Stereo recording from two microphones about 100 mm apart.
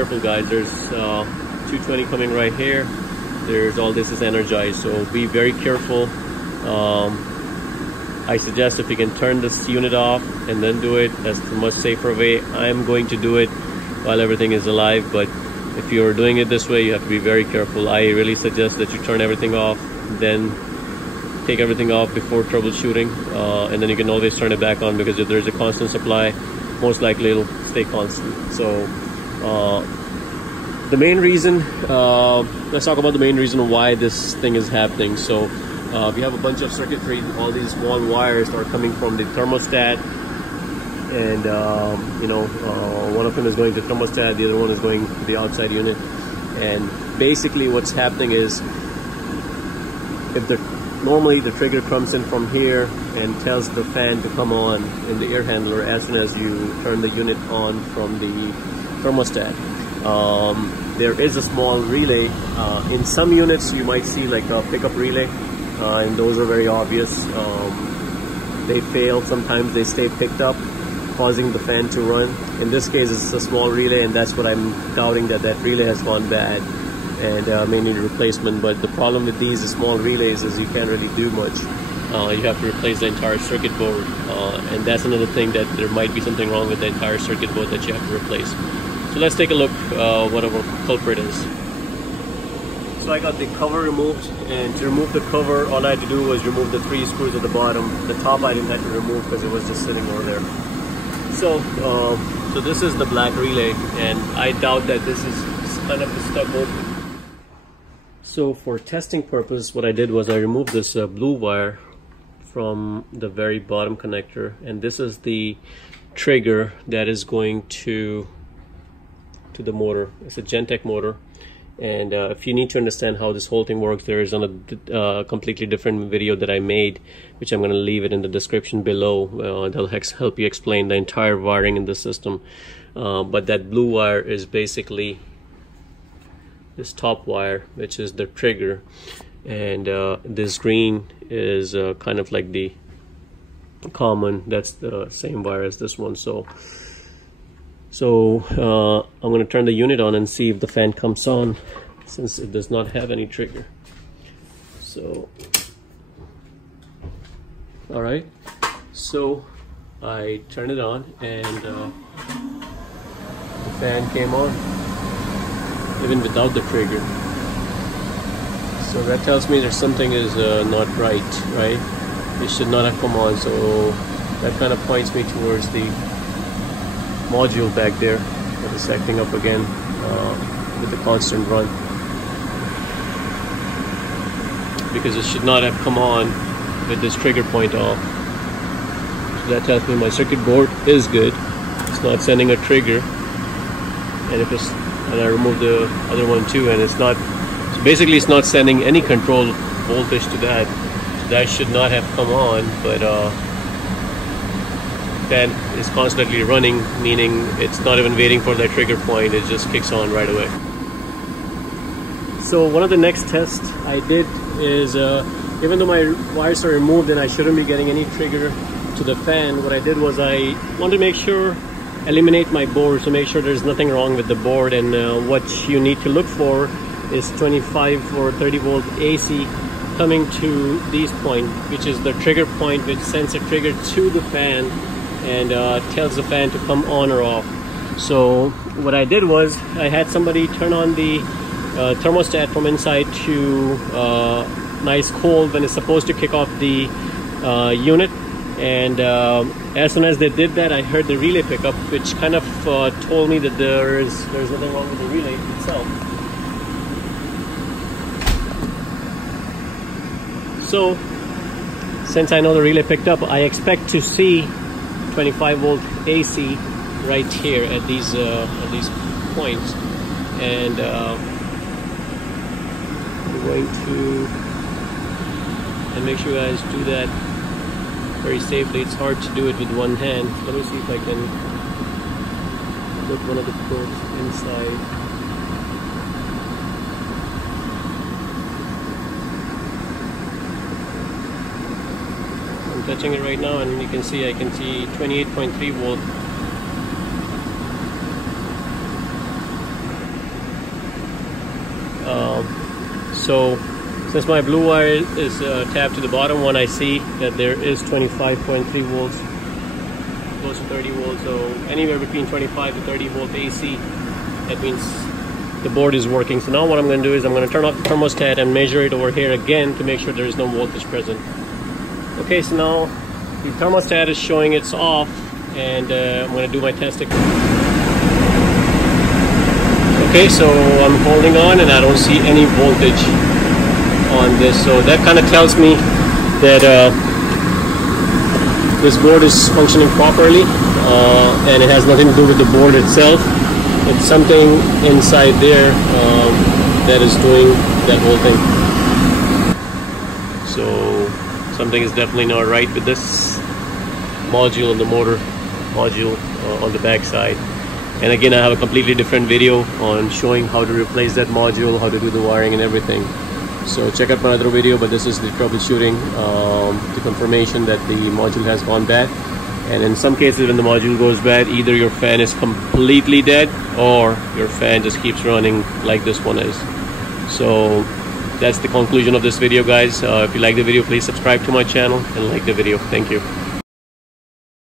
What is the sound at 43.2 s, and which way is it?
Speech, 25° right (ahead or behind).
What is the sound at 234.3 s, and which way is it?
Speech, 20° right (ahead or behind).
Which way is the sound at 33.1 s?
45° right (ahead or behind).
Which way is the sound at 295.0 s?
5° right (ahead or behind).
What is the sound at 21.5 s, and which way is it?
Speech, 10° right (ahead or behind).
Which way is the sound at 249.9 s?
25° right (ahead or behind).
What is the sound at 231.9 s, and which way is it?
Speech, 5° right (ahead or behind).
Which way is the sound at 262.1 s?
10° right (ahead or behind).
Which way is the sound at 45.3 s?
30° right (ahead or behind).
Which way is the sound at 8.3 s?
15° right (ahead or behind).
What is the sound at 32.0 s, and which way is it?
Speech, 25° left (ahead or behind).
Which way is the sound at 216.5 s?
30° right (ahead or behind).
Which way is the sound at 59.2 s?
35° right (ahead or behind).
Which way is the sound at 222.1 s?
15° right (ahead or behind).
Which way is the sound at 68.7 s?
25° right (ahead or behind).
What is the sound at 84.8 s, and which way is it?
Speech, 5° right (ahead or behind).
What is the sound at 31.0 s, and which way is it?
Speech, 35° right (ahead or behind).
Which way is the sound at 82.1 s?
20° right (ahead or behind).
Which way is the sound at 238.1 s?
Centre (ahead or behind).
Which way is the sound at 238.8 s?
15° left (ahead or behind).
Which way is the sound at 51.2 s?
30° right (ahead or behind).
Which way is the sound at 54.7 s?
35° right (ahead or behind).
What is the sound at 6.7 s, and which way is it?
Speech, 10° right (ahead or behind).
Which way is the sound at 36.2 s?
40° right (ahead or behind).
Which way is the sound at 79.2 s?
35° right (ahead or behind).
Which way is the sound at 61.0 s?
30° right (ahead or behind).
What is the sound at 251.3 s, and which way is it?
Speech, 5° right (ahead or behind).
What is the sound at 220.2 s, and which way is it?
Speech, 10° right (ahead or behind).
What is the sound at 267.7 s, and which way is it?
Speech, 10° right (ahead or behind).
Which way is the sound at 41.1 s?
30° right (ahead or behind).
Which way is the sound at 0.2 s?
15° right (ahead or behind).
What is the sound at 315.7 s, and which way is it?
Speech, 5° right (ahead or behind).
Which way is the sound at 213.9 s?
40° right (ahead or behind).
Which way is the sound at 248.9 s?
10° right (ahead or behind).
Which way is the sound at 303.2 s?
10° left (ahead or behind).